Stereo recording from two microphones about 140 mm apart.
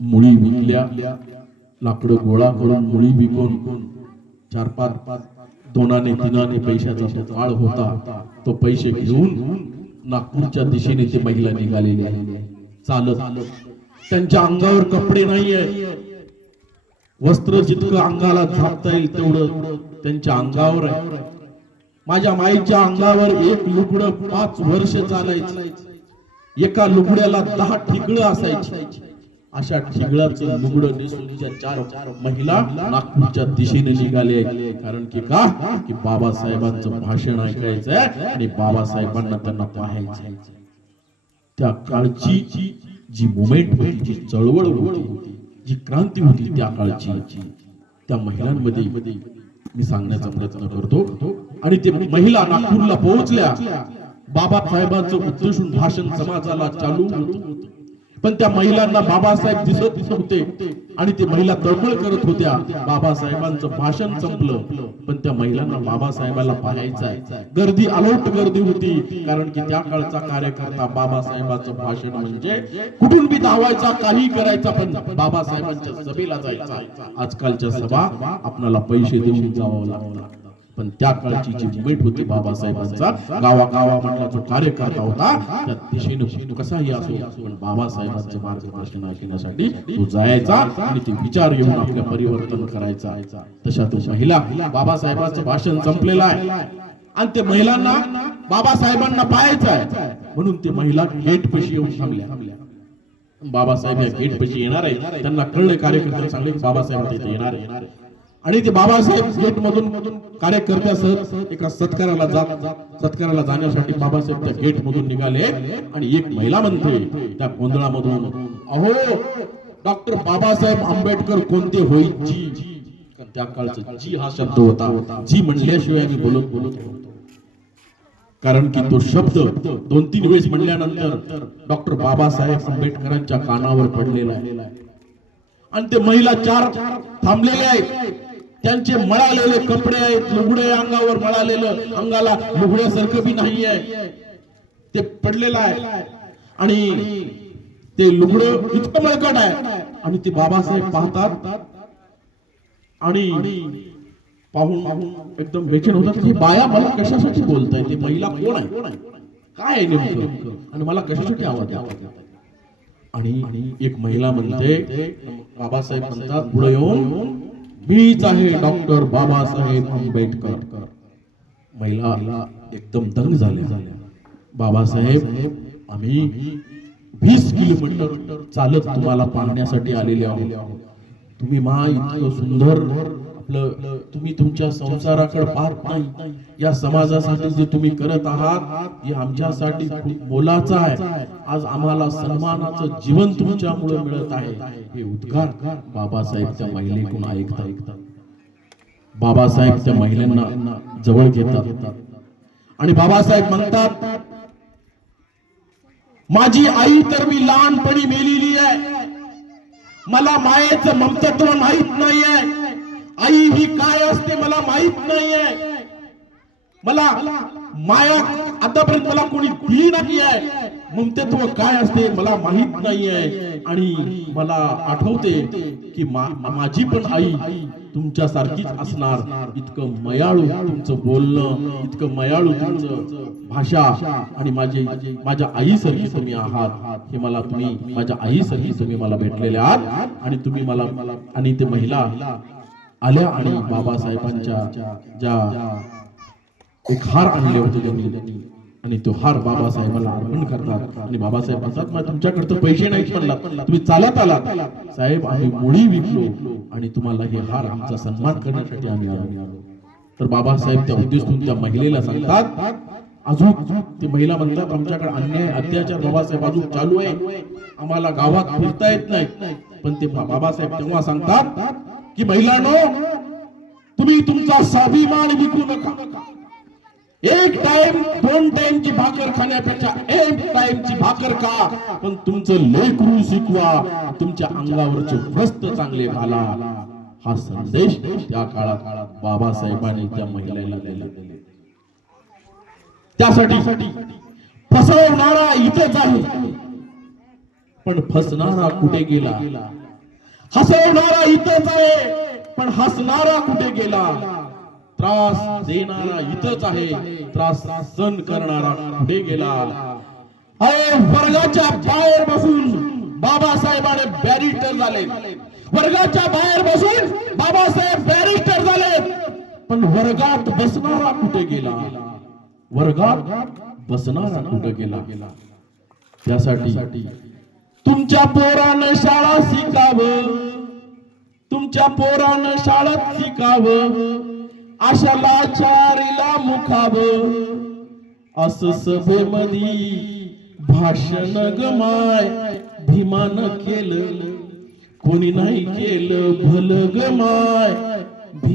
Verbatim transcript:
मुळी विकल्या, लाकडं गोळा करून मुळी विकून चार पाच दोनाने तिनाने पैशाचा तो काळ होता. तो पैसे घेऊन नागपूरच्या दिशेने ते महिला निघालेली आहे चालत. त्यांच्या अंगावर कपडे नाहीये, वस्त्र जितकं अंगाला झापता येईल तेवढं त्यांच्या अंगावर आहे. माझ्या माईच्या अंगावर एक लुगडं पाच वर्ष चालायचं, एका लुगड्याला दहा ठिगळं असायची. अशा ठिगळाचं लुगडं नेसून चार महिला नागपूरच्या दिशेने निघाले. कारण की का की बाबासाहेबांचं भाषण ऐकायचंय आणि बाबासाहेबांना त्यांना पाहायचंय. त्या काळची जी मुवमेंट होती, जी चळवळ होती, जी क्रांती होती त्या काळची, त्या महिलांमध्ये मी सांगण्याचा प्रयत्न करतो. आणि ते महिला नागपूरला पोहोचल्या. बाबासाहेबांचं उद्देशून भाषण समाजाला चालू होतं, पण त्या महिलांना बाबासाहेब दिसत नव्हते आणि ते महिला तळमळ करत होत्या. बाबासाहेबांचं भाषण संपलं, पण त्या महिलांना बाबासाहेबाला पाहायचं आहे. गर्दी अलोट गर्दी होती, कारण की त्या काळचा कार्यकर्ता बाबासाहेबांचं भाषण म्हणजे कुठून बी धावायचा, काही करायचा, पण बाबासाहेबांच्या सभेला जायचा. आजकालच्या सभा आपल्याला पैसे देऊन जावं लागतं, पण त्या काळची जी मुवमेंट होती बाबासाहेबांचा, गावागावामधला जो कार्यकर्ता होता, त्या दिशेने कसाही असो पण बाबासाहेबांचं मार्गदर्शन ऐकण्यासाठी तो जायचा आणि ते विचार घेऊन आपल्या परिवर्तन करायचा. तशा तो महिला, बाबासाहेबांचं भाषण संपलेलं आहे आणि ते महिलांना बाबासाहेबांना पाहायचं आहे, म्हणून ते महिला गेट पाशी येऊन थांबल्या. बाबासाहेब या गेट पाशी येणार आहे, त्यांना कळले, कार्यकर्ते सांगले बाबासाहेब तिथे येणार आहे. आणि ते बाबासाहेब गेट मधून कार्यकर्त्यासह एका सत्काराला जात सत्काराला जाण्यासाठी बाबासाहेब त्या गेट मधून निघाले. आणि एक महिला म्हणते त्या गोंधळामधून, अहो डॉक्टर बाबासाहेब आंबेडकर कोणते होईची. त्या काळचा जी हा शब्द होता, जी म्हणल्याशिवाय मी बोलत बोलत होतो, कारण की तो शब्द दोन तीन वेळेस म्हणल्यानंतर डॉक्टर बाबासाहेब आंबेडकरांच्या कानावर पडलेला आहे. आणि ते महिला चार थांबलेले आहेत, त्यांचे मळालेले कपडे आहेत, लुगडे अंगावर मळालेलं, अंगाला लुगड्यासारखं बी नाही आहे, ते पडलेलं आहे. आणि ते लुगडं इतकं मळकट आहे. आणि ते बाबासाहेब पाहतात आणि पाहून एकदम बेचैन होतात की बाया मला कशासाठी बोलताय, ते महिला कोण आहे, काय आहे नेमकं, आणि मला कशासाठी आवाज आवाज आणि एक महिला म्हणते, बाबासाहेब म्हणतात पुढे येऊन, मीच आहे डॉक्टर बाबासाहेब आंबेडकर. महिला एकदम दंग झाल्या. बाबासाहेब, आम्ही वीस किलोमीटर चालत तुम्हाला पाहण्यासाठी आलेले आहोत. तुम्ही मा इतकं सुंदर आपलं तुम्ही तुमच्या संसाराकडे पाहत नाही, या समाजासाठी जे तुम्ही करत आहात हे आमच्यासाठी खूप मोलाचं आहे। आज आम्हाला सन्मानाचं जीवन तुमच्यामुळे मिळत आहे, हे उद्गार बाबासाहेब त्या महिलेकडून ऐकतात। बाबासाहेब त्या महिलांना जवळ घेतात आणि बाबासाहेब म्हणतात, माझी आई तर मी लहानपणी मेलेली आहे, मला मायेचं ममतत्व माहित नाहीये, आई ही काय असते मला माहित नाहीये, मला माया आतापर्यंत मला कोणी दिली नाहीये, ममतत्व काय असते मला माहित नाहीये। आणि मला आठवते की मा, माझी पण आई तुमच्या सारखीच असणार, इतकं मयाळू तुमचं बोलणं, इतकं मयाळू तुमचं भाषा, आणि माझे माझ्या आई सारखी तुम्ही आहात, हे मला तुम्ही माझ्या आई सारखी तुम्ही मला भेटलेले आहात। आणि तुम्ही मला आणि ते महिला आल्या आणि बाबासाहेबांच्या ज्या एक हार आणले होते त्यांनी, आणि तो हार बाबासाहेबांना अर्पण करतात। आणि बाबासाहेब म्हणतात, मला तुमच्याकडे तर पैसे नाहीत म्हणला, तुम्ही चालत आलात साहेब, आम्ही मुळी विकलो आणि तुम्हाला हे हार आमचा सन्मान करण्यासाठी आम्ही आलो। तर बाबासाहेब त्या उद्देशून त्या महिलेला सांगतात, अजून ती महिला म्हणतात, आमच्याकडे अन्याय अत्याचार बाबासाहेब अजून चालू आहे, आम्हाला गावात फिरता येत नाही। पण ते बाबासाहेब तेव्हा सांगतात की महिलांनो, तुम्ही तुमचा स्वाभिमान विकू नका, एक टाइम दोन टाइमची भाकर खाण्यापेक्षा एक टाइमची भाकर खा, पण तुमचं लेकरू शिकवा, तुमच्या अंगावरचे वस्त्र चांगले घाला, हा संदेश त्या काळात बाबासाहेबांनी त्या महिलेला दिला। त्यासाठी फसवणारा इथेच आहे, पण फसणारा कुठे गेला, हसवणारा इथेच आहे पण हसणारा कुठे गेला, त्रास देणारा इथेच आहे, त्रास सहन करणारा कुठे गेला। अरे वर्गाच्या बाहेर बसून बाबासाहेबांनी बॅरिस्टर झाले, वर्गाच्या बाहेर बसून बाबासाहेब बॅरिस्टर झाले, पण वर्गात बसणारा कुठे गेला, वर्गात बसणारा कुठे गेला। त्यासाठी तुमच्या पोरानं शाळा शिकावं, तुमच्या पोरानं शाळेत शिकावं, अशा लाचारीला मुखावं, असं सभेमध्ये भाषण गमाय भीमानं केलं, कोणी नाही केलं भलं गमाय।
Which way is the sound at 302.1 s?
50° right (ahead or behind).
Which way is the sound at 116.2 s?
50° right (ahead or behind).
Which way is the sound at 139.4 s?
50° right (ahead or behind).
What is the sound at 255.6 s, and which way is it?
A man's voice, 45° right (ahead or behind).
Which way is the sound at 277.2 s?
45° right (ahead or behind).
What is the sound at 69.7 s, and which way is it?
A man's voice, 50° right (ahead or behind).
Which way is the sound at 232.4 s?
50° right (ahead or behind).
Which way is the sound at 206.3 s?
50° right (ahead or behind).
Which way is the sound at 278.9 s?
45° right (ahead or behind).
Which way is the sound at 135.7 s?
50° right (ahead or behind).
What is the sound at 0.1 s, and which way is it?
A man's voice, 45° right (ahead or behind).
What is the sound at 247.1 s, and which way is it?
A man's voice, 45° right (ahead or behind).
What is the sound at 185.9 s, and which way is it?
A man's voice, 50° right (ahead or behind).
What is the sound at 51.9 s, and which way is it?
A man's voice, 50° right (ahead or behind).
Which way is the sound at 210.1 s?
50° right (ahead or behind).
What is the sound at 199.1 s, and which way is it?
A man's voice, 50° right (ahead or behind).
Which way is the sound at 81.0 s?
45° right (ahead or behind).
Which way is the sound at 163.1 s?
45° right (ahead or behind).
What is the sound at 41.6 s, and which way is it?
A man's voice, 50° right (ahead or behind).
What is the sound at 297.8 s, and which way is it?
Speech, 45° right (ahead or behind).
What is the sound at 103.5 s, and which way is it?
A man's voice, 45° right (ahead or behind).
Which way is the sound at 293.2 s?
45° right (ahead or behind).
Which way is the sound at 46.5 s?
50° right (ahead or behind).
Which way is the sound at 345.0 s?
45° right (ahead or behind).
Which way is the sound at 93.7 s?
50° right (ahead or behind).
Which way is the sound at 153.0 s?
45° right (ahead or behind).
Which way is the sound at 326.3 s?
45° right (ahead or behind).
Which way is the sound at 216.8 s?
50° right (ahead or behind).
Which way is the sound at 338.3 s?
45° right (ahead or behind).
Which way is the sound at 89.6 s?
45° right (ahead or behind).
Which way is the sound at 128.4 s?
50° right (ahead or behind).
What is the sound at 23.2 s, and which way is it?
A man's voice, 45° right (ahead or behind).